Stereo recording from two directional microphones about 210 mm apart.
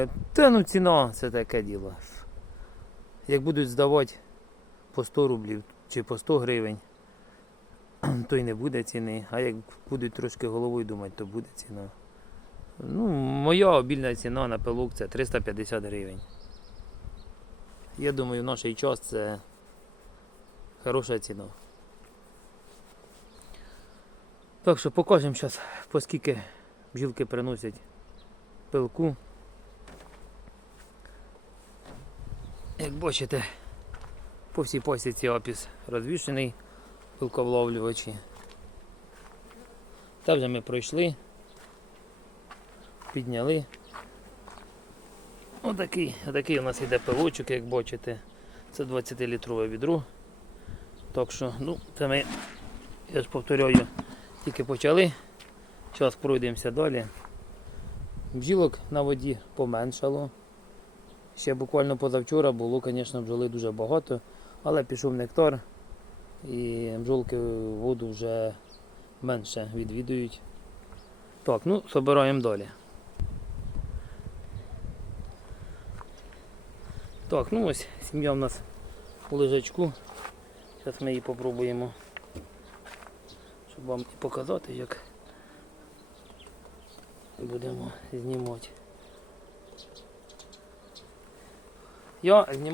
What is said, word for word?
Та ну ціна це таке діло. Як будуть здавати по сто рублів чи по сто гривень, то й не буде ціни. А як будуть трошки головою думати, то буде ціна. Ну, моя обільна ціна на пилок це триста п'ятдесят гривень. Я думаю, в наш час це хороша ціна. Так що покажемо зараз, по скільки бджілки приносять пилку. Як бачите, по всій пасіці опіс розвішений, пилковловлювачі. Та вже ми пройшли, підняли. Отакий, отакий у нас йде пилочок, як бачите. Це двадцятилітрове відро. Так що, ну, це ми, я ж повторюю, тільки почали. Зараз пройдемося далі. Бджілок на воді поменшало. Ще буквально позавчора було, звісно, бджоли дуже багато, але пішов нектар і бджолки воду вже менше відвідують. Так, ну, збираємо далі. Так, ну ось сім'я у нас у лежачку. Зараз ми її попробуємо, щоб вам і показати, як будемо знімати. Я знімаю.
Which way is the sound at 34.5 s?
15° right (ahead or behind).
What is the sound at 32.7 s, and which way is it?
Insect, centre (ahead or behind).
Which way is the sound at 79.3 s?
25° right (ahead or behind).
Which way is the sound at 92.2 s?
5° left (ahead or behind).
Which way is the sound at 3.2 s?
15° left (ahead or behind).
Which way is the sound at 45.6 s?
10° right (ahead or behind).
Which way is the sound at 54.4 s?
5° right (ahead or behind).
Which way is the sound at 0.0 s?
15° left (ahead or behind).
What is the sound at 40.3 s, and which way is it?
Speech, 30° left (ahead or behind).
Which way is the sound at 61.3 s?
15° left (ahead or behind).